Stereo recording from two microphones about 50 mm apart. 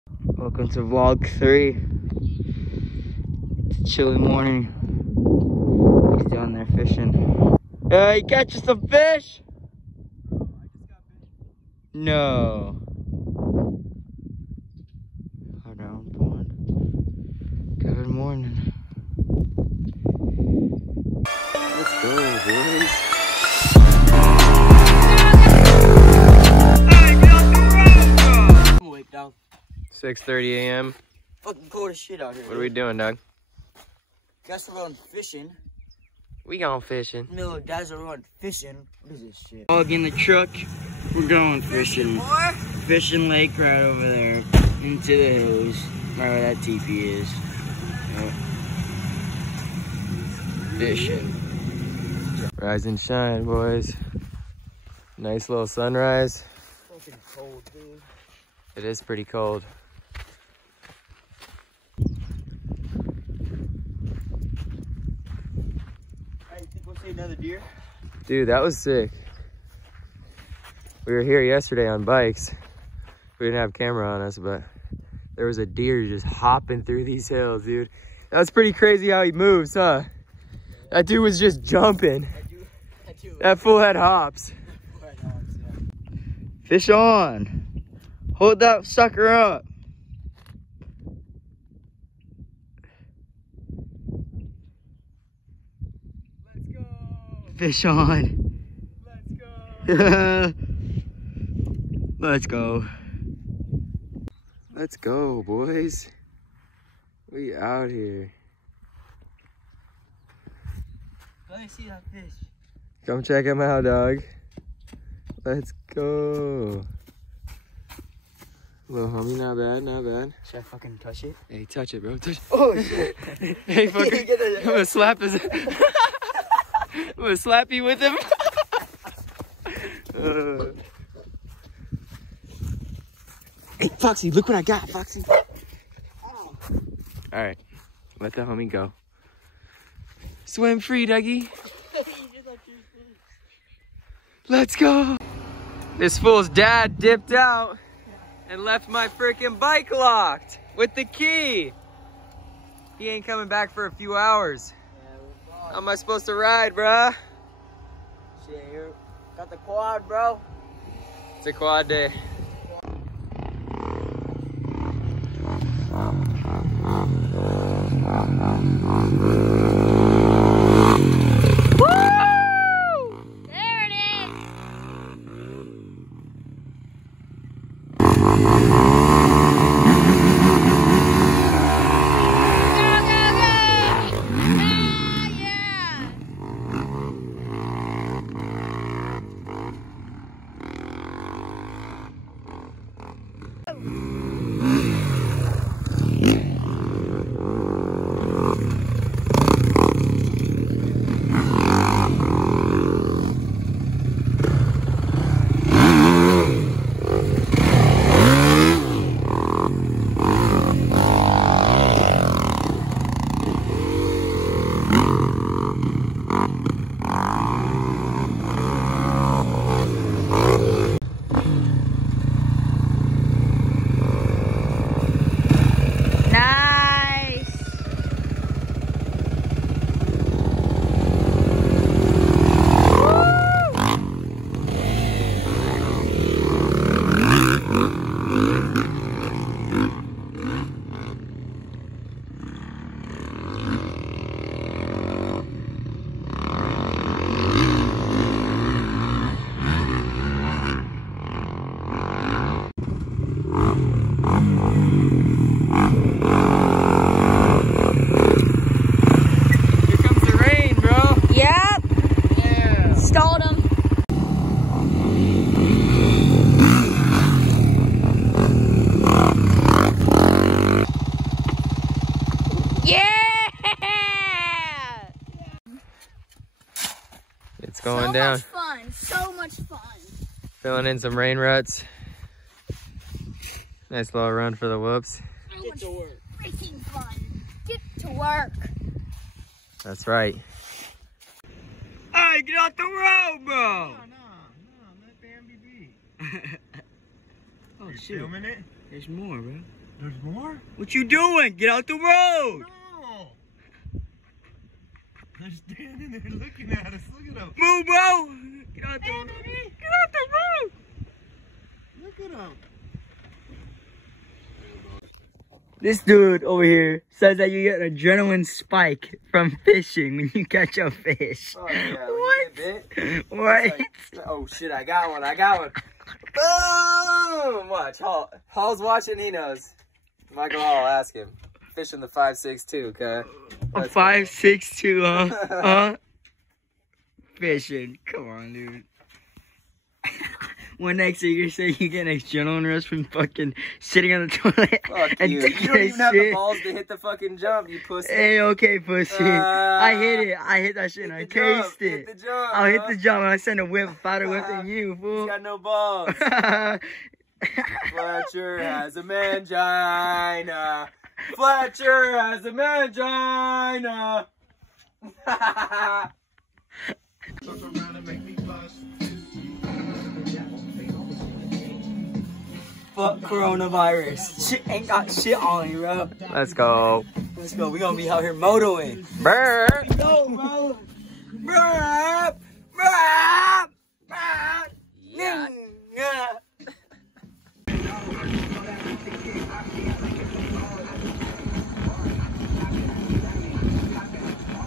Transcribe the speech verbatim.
Welcome to vlog three. It's a chilly morning. He's down there fishing. Uh, you catch some fish? Bro, I just got bit. No. Hard down pond. Good morning. Let's go, boys. I'm awake, dog. six thirty a m Fucking cold as shit out here. What dude. Are we doing, Doug? Guess we're going fishing. We going fishing. No, guys are going fishing. What is this shit? Dog in the truck. We're going fishing. Fishing, fishing lake right over there. Into the hills. Right where that teepee is. Yeah. Fishing. Rise and shine, boys. Nice little sunrise. Fucking cold, dude. It is pretty cold. Another deer? Dude, that was sick. We were here yesterday on bikes. We didn't have camera on us, but there was a deer just hopping through these hills, dude. That was pretty crazy how he moves, huh? That dude was just jumping. That, dude, that, dude that fool had hops. Had hops yeah. Fish on. Hold that sucker up. Fish on. Let's go. Let's go. Let's go, boys. We out here. Let me see that fish. Come check him out, dog. Let's go. Little homie, not bad, not bad. Should I fucking touch it? Hey, touch it, bro. Touch it. Oh, shit. Hey, fucker. I'm gonna slap his... I'm gonna slap you with him. uh. Hey, Foxy, look what I got, Foxy. Oh. All right, let the homie go. Swim free, Dougie. Let's go. This fool's dad dipped out and left my freaking bike locked with the key. He ain't coming back for a few hours. How am I supposed to ride, bruh? Shit, you got the quad, bro. It's a quad day. Woo! There it is! It's going so down. So much fun. So much fun. Filling in some rain ruts. Nice little run for the whoops. So Get to work. Freaking fun. Get to work. That's right. Hey, get out the road, bro. No, no, no. Let Bambi be. Oh, Are you shit. filming it? There's more, bro. There's more? What you doing? Get out the road. No. They're standing there looking at us. Look at them. Move, bro. Get out the road. Get out the road. Look at them. This dude over here says that you get an adrenaline spike from fishing when you catch a fish. Oh, yeah. What? Bit. What? Like, oh, shit. I got one. I got one. Boom! Watch. Hall. Hall's watching. He knows. Michael Hall, ask him. Fishing the five six two, okay? A five six two, huh? Huh? Fishing. Come on, dude. When next year you say you get an adrenaline rush from fucking sitting on the toilet. Fuck and you. You don't even shit. have the balls to hit the fucking jump, you pussy. Hey, okay, pussy. Uh, I hit it. I hit that shit and I cased it. Hit the jump, I'll hit the jump and I send a whip, fatter whip than you, fool. He's got no balls. Fletcher has a mangina. Fletcher has a mangina. Fuck coronavirus. Shit ain't got shit on you, bro. Let's go. Let's go. We gonna be out here motoing. Burp. Let's go, bro. Burp. Burp. Burp. Yeah. Yeah.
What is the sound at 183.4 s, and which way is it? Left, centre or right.
Baby cry, left.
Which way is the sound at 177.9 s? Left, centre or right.
Centre.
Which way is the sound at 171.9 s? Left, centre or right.
Centre.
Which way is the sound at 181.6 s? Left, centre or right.
Centre.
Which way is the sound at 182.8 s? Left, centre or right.
Left.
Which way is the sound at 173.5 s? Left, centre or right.
Left.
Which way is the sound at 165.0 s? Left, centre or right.
Left.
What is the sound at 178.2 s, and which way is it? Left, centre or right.
Vehicle, centre.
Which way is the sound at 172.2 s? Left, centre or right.
Centre.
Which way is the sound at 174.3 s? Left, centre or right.
Centre.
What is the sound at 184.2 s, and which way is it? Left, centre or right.
Vehicle, left.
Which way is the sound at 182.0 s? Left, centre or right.
Centre.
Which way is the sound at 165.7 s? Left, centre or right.
Left.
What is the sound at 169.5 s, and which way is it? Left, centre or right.
Vehicle, centre.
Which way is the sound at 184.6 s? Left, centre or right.
Left.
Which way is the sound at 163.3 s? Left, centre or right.
Centre.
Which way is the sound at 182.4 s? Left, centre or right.
Left.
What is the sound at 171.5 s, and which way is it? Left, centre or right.
Wild animals, centre.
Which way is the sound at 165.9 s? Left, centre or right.
Left.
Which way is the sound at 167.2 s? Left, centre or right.
Left.